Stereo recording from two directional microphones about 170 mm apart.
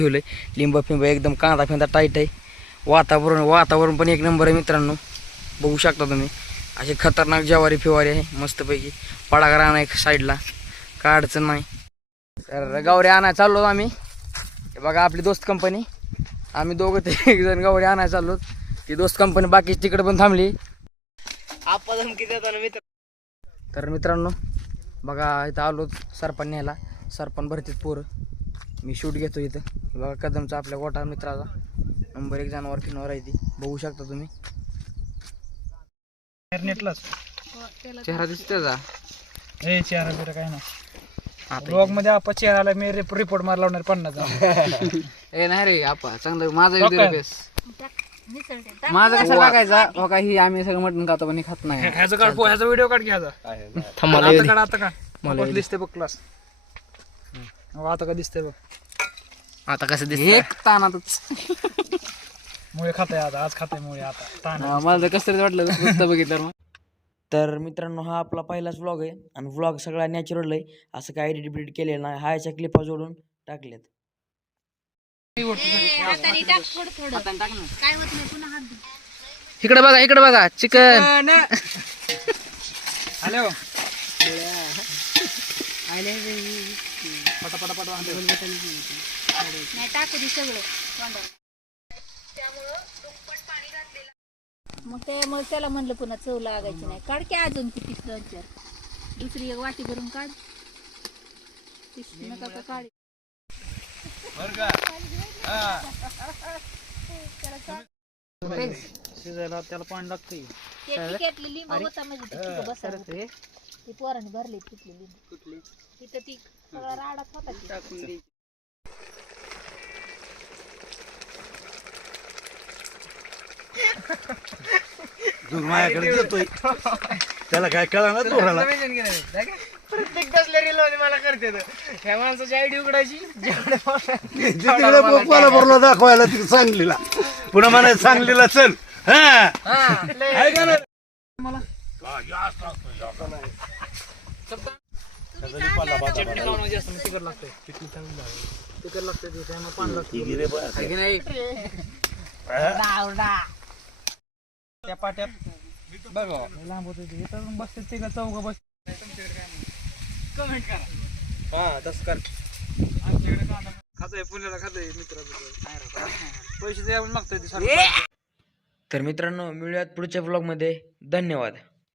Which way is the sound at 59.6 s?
Centre (ahead or behind).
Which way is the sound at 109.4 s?
5° right (ahead or behind).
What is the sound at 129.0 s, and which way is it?
Speech, 60° right (ahead or behind).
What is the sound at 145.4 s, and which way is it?
Speech, 65° left (ahead or behind).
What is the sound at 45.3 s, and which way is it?
A man's voice, 30° left (ahead or behind).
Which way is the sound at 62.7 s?
20° right (ahead or behind).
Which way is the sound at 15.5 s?
20° left (ahead or behind).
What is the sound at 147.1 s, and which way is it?
Speech, 35° left (ahead or behind).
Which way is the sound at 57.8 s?
30° right (ahead or behind).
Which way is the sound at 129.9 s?
40° right (ahead or behind).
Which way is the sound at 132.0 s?
50° right (ahead or behind).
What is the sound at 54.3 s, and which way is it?
Speech, 20° right (ahead or behind).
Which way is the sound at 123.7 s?
20° right (ahead or behind).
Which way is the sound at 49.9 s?
40° left (ahead or behind).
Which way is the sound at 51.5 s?
25° left (ahead or behind).